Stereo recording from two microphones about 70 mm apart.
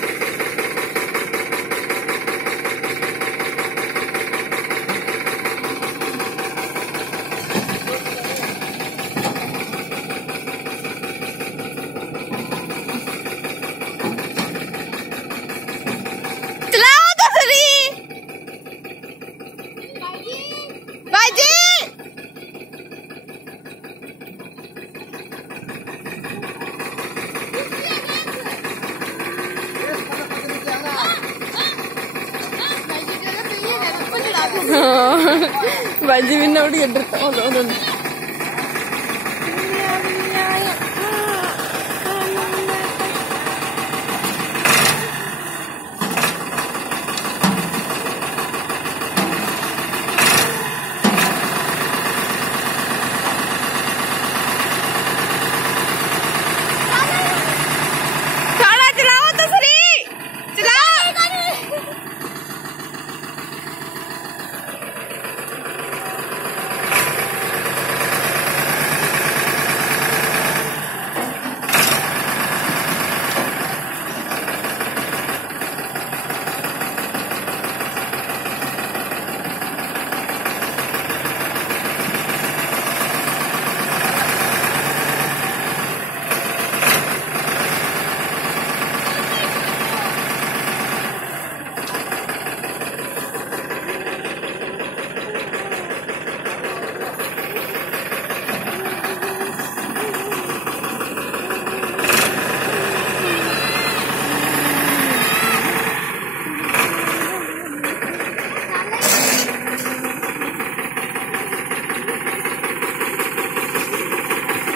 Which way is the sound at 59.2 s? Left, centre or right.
Left.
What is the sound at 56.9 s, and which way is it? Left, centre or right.
Vehicle, centre.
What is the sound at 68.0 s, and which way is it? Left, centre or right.
Vehicle, right.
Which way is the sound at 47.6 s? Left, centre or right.
Centre.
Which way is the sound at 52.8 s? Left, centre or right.
Centre.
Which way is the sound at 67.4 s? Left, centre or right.
Centre.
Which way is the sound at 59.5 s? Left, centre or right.
Left.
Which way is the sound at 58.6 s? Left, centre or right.
Left.